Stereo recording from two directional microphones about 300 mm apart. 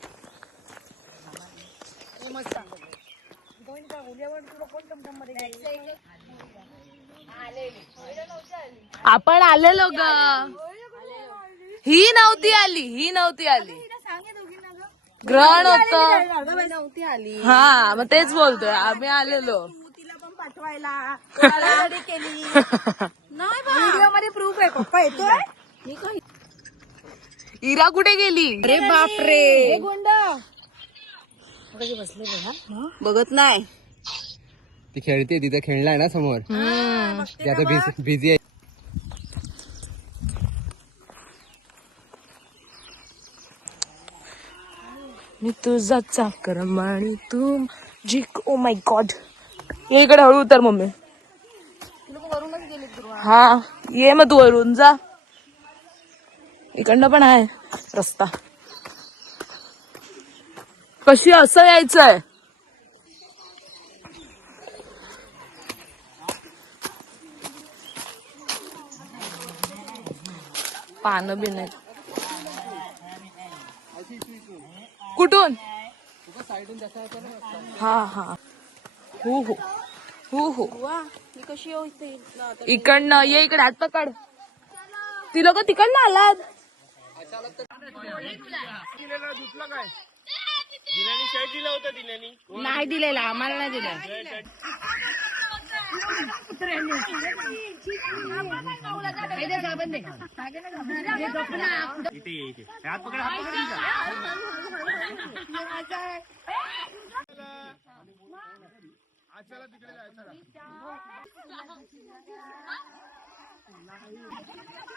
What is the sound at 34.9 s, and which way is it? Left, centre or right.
Speech, right.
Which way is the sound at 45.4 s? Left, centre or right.
Centre.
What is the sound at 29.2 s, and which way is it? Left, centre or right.
Speech, right.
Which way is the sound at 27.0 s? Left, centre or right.
Centre.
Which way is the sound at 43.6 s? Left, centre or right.
Centre.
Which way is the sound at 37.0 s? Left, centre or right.
Centre.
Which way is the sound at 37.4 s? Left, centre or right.
Right.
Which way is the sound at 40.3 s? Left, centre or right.
Centre.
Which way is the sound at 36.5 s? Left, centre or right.
Centre.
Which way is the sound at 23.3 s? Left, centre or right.
Left.